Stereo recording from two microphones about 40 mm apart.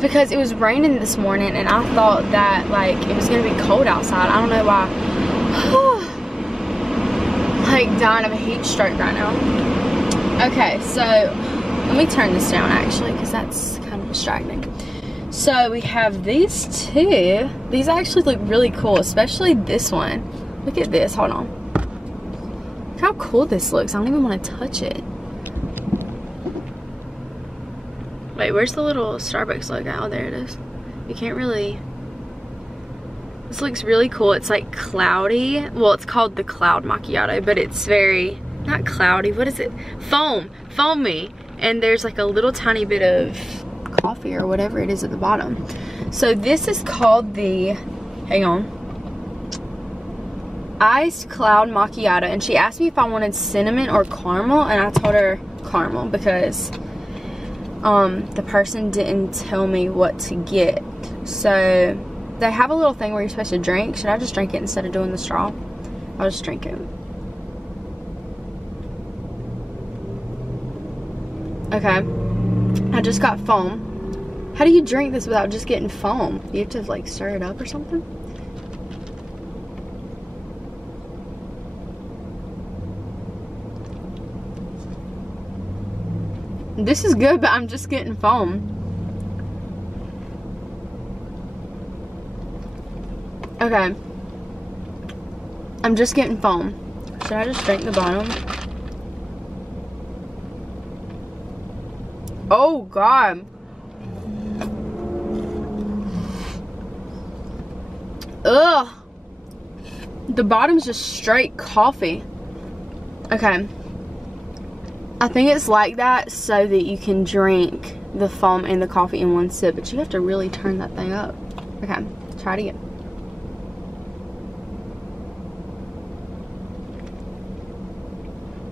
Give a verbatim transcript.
because it was raining this morning and I thought that like it was gonna be cold outside. I don't know why. Like dying of a heat stroke right now. Okay, so let me turn this down actually because that's kind of distracting. So we have these two. These actually look really cool, especially this one. Look at this, hold on. Look how cool this looks. I don't even want to touch it. Wait, where's the little Starbucks logo? Oh, there it is. You can't really... This looks really cool. It's like cloudy. Well, it's called the Cloud Macchiato, but it's very, not cloudy, what is it? Foam, foamy. And there's like a little tiny bit of coffee or whatever it is at the bottom. So this is called the, hang on, Iced Cloud Macchiato. And she asked me if I wanted cinnamon or caramel, and I told her caramel because um, the person didn't tell me what to get. So they have a little thing where you're supposed to drink. Should I just drink it instead of doing the straw? I'll just drink it. Okay. I just got foam. How do you drink this without just getting foam? You have to like stir it up or something? This is good, but I'm just getting foam. Okay, I'm just getting foam. Should I just drink the bottom? Oh God. Ugh. The bottom's just straight coffee. Okay. I think it's like that so that you can drink the foam and the coffee in one sip, but you have to really turn that thing up. Okay, try it again.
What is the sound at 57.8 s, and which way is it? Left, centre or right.
A woman's voice, centre.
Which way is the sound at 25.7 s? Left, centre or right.
Right.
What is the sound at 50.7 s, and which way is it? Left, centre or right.
A woman's voice, centre.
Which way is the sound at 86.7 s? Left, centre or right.
Centre.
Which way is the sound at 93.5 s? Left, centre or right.
Centre.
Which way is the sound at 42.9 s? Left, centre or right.
Centre.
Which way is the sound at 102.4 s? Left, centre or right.
Centre.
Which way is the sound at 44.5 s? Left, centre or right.
Centre.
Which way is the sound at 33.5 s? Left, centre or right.
Centre.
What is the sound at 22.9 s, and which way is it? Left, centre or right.
Speech, centre.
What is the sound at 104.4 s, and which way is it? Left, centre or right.
Boat, centre.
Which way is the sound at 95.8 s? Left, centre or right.
Centre.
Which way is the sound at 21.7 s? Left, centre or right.
Right.